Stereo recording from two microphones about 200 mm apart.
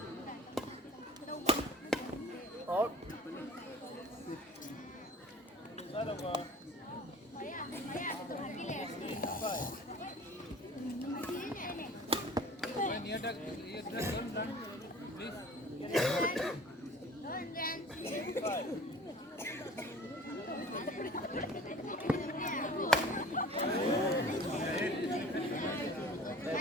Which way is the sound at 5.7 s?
30° left (ahead or behind).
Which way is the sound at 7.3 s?
40° left (ahead or behind).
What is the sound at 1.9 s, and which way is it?
Fireworks, centre (ahead or behind).